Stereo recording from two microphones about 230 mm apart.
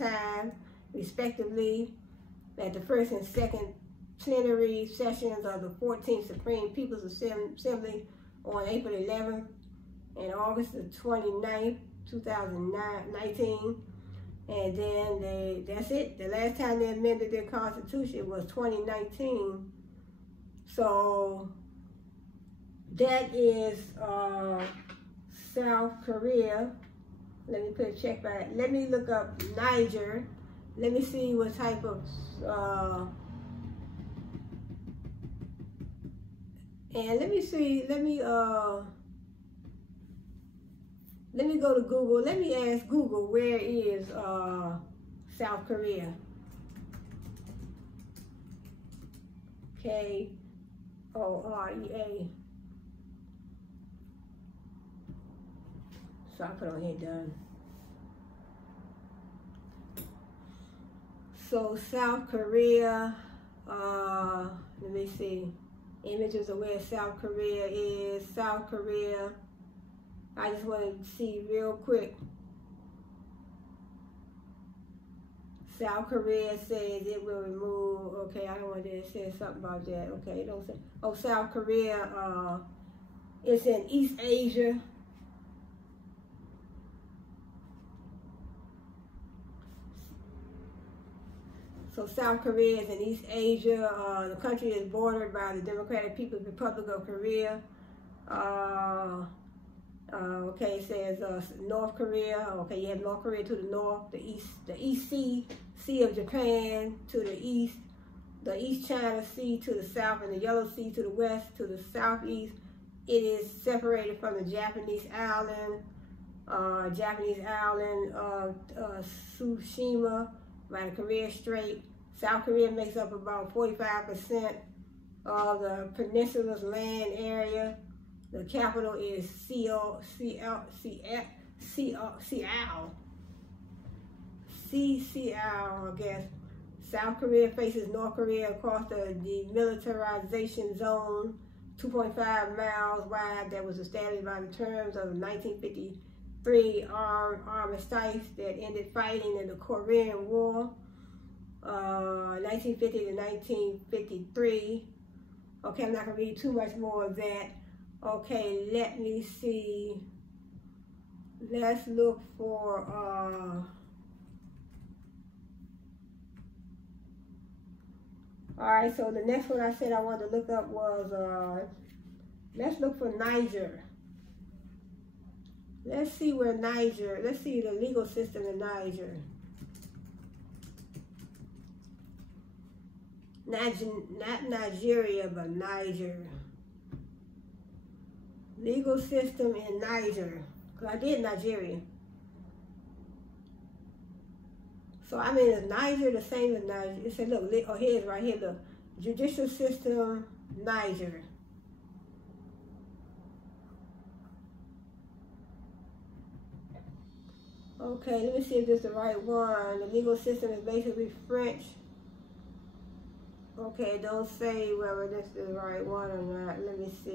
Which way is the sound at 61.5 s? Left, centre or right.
Centre.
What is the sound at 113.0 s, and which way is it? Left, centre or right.
A woman's voice, centre.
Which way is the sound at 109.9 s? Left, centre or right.
Centre.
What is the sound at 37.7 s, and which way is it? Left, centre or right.
A woman's voice, centre.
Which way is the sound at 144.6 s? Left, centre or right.
Centre.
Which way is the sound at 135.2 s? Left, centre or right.
Centre.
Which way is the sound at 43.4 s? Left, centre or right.
Centre.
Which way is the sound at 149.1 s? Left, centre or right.
Centre.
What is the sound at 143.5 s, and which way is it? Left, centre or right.
A woman's voice, centre.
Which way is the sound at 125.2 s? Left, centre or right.
Centre.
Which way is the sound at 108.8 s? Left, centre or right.
Centre.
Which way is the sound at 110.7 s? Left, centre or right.
Centre.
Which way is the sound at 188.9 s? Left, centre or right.
Centre.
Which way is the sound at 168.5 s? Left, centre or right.
Centre.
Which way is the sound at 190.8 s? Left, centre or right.
Centre.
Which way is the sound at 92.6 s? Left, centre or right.
Centre.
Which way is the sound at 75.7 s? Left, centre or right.
Centre.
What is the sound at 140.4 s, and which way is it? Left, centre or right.
A woman's voice, centre.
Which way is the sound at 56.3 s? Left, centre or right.
Centre.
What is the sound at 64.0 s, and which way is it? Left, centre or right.
Mantra, centre.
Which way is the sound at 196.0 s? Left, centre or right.
Centre.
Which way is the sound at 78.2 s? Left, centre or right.
Centre.